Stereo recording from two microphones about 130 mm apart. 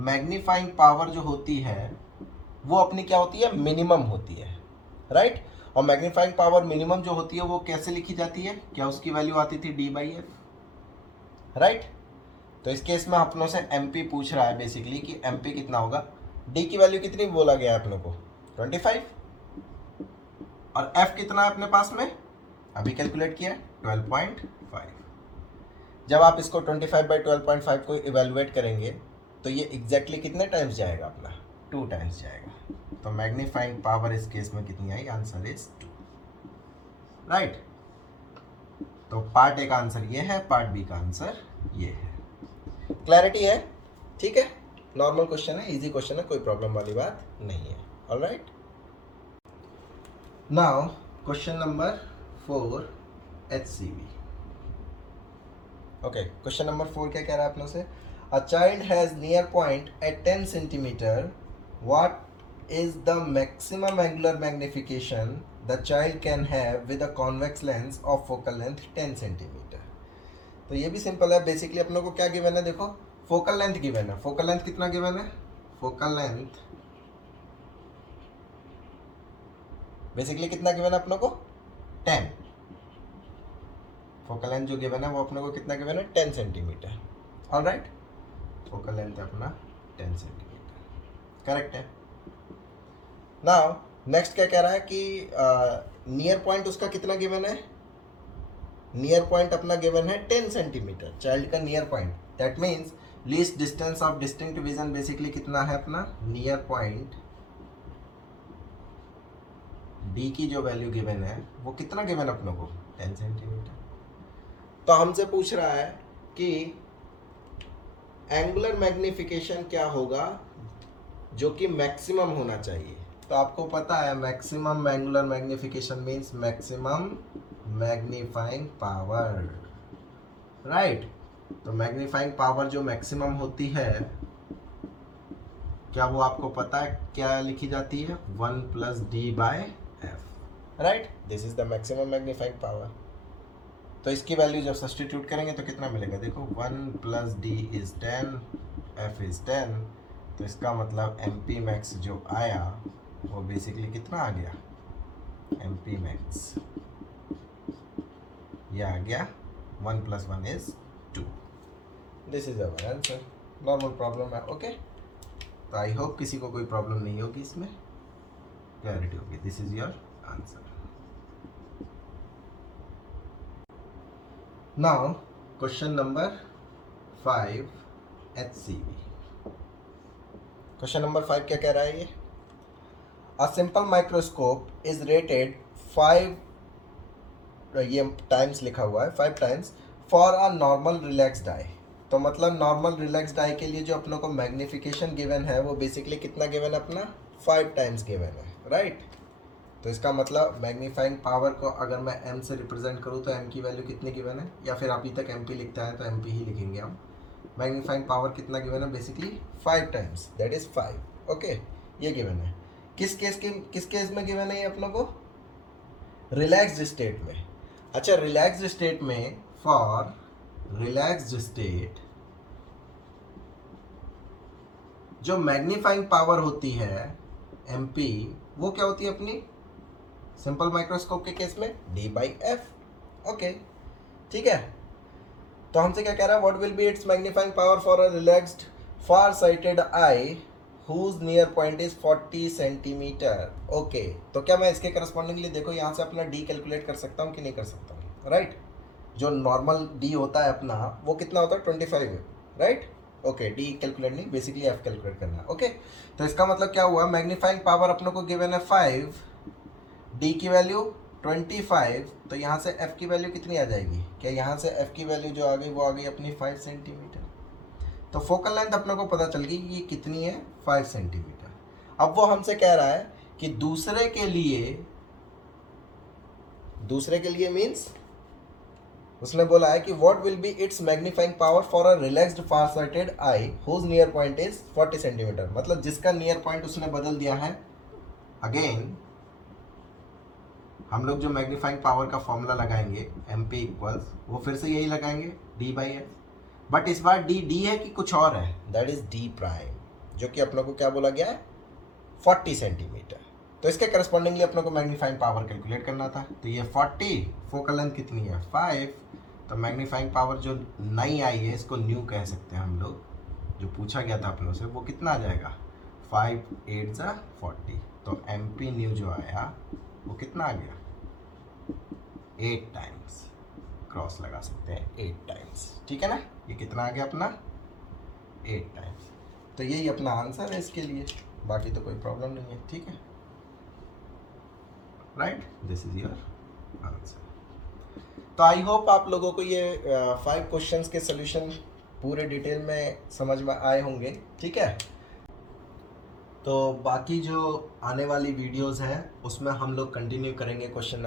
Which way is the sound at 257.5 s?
45° left (ahead or behind).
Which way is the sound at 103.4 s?
35° left (ahead or behind).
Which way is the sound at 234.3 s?
55° left (ahead or behind).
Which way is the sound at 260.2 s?
45° left (ahead or behind).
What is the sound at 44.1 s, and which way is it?
A woman's voice, 60° left (ahead or behind).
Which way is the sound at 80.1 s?
50° left (ahead or behind).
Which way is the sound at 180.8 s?
50° left (ahead or behind).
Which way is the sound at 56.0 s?
50° left (ahead or behind).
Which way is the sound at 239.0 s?
50° left (ahead or behind).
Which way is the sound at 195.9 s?
60° left (ahead or behind).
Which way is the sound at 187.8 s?
55° left (ahead or behind).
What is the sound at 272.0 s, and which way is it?
Speech, 50° left (ahead or behind).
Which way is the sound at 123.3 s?
55° left (ahead or behind).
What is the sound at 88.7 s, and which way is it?
Speech, 35° left (ahead or behind).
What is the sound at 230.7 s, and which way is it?
Speech, 40° left (ahead or behind).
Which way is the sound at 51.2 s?
40° left (ahead or behind).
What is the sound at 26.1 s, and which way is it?
Speech, 40° left (ahead or behind).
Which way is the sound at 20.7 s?
25° left (ahead or behind).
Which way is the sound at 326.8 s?
25° left (ahead or behind).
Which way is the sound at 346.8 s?
40° left (ahead or behind).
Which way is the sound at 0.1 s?
25° left (ahead or behind).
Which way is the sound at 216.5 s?
50° left (ahead or behind).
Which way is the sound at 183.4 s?
55° left (ahead or behind).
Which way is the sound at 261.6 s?
45° left (ahead or behind).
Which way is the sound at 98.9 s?
70° left (ahead or behind).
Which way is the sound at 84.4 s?
40° left (ahead or behind).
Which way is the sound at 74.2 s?
50° left (ahead or behind).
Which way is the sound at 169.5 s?
20° left (ahead or behind).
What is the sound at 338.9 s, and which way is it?
A man's voice, 55° left (ahead or behind).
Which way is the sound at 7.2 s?
25° left (ahead or behind).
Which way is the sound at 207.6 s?
40° left (ahead or behind).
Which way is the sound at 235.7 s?
55° left (ahead or behind).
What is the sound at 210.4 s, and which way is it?
Speech, 60° left (ahead or behind).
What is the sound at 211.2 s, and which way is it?
Speech, 60° left (ahead or behind).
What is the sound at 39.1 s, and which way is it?
Speech, 20° left (ahead or behind).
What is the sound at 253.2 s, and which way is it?
Speech, 70° left (ahead or behind).